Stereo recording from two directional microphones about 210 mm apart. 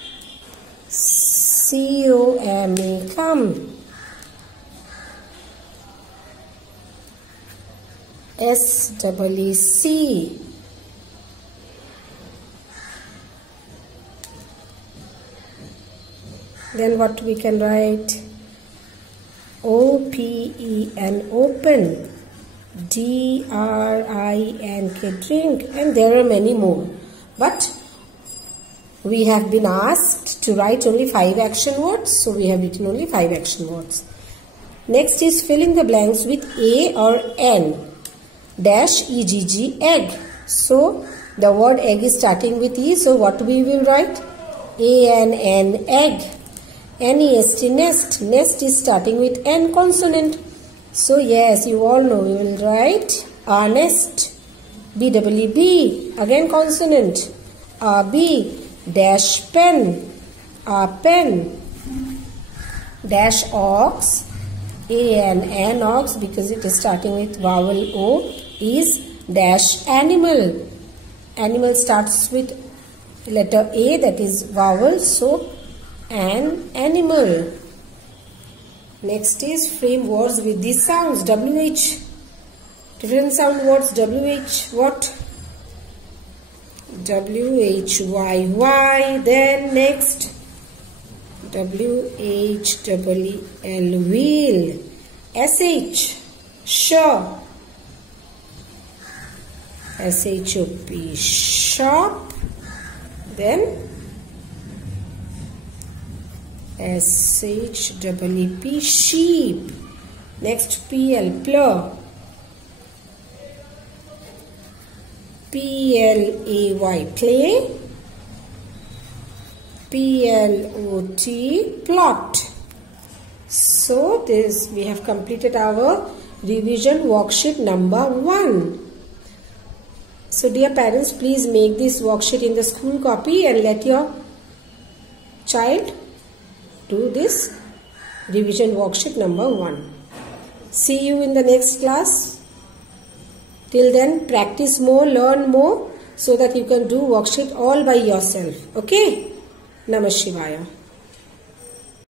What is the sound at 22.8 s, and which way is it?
A woman's voice, 30° right (ahead or behind).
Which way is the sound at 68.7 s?
25° right (ahead or behind).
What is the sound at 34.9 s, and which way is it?
A woman's voice, 25° right (ahead or behind).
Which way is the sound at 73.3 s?
20° right (ahead or behind).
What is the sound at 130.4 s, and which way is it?
A woman's voice, 25° right (ahead or behind).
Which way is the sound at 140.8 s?
30° right (ahead or behind).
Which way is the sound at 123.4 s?
35° right (ahead or behind).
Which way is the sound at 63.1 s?
25° right (ahead or behind).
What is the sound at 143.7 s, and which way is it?
A woman's voice, 30° right (ahead or behind).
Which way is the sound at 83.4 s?
35° right (ahead or behind).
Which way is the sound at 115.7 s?
30° right (ahead or behind).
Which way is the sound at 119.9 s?
30° right (ahead or behind).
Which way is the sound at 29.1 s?
20° right (ahead or behind).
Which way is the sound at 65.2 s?
25° right (ahead or behind).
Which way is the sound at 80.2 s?
30° right (ahead or behind).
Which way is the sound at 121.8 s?
25° right (ahead or behind).